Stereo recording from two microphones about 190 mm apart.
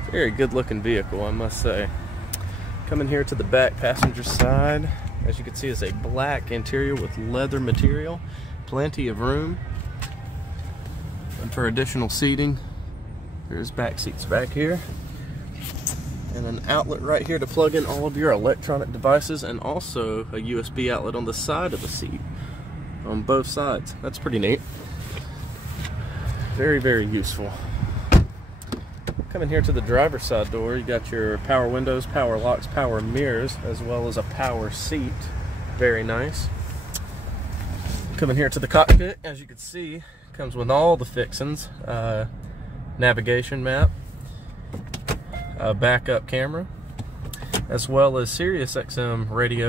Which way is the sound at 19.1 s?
5° right (ahead or behind).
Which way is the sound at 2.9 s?
10° left (ahead or behind).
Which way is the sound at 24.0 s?
5° right (ahead or behind).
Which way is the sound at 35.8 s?
Centre (ahead or behind).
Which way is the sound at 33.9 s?
5° right (ahead or behind).